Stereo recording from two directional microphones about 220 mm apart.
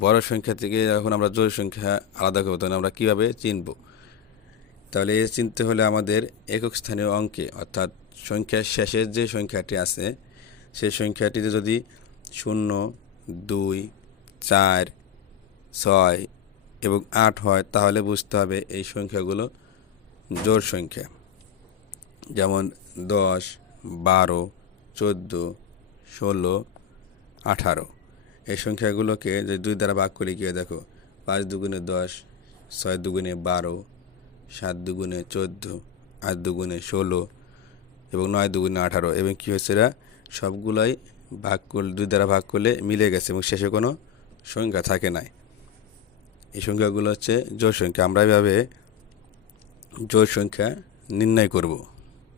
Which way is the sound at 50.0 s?
50° left (ahead or behind).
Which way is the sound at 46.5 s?
50° left (ahead or behind).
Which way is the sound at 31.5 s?
50° left (ahead or behind).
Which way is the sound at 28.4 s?
90° left.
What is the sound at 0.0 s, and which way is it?
Speech, 50° left (ahead or behind).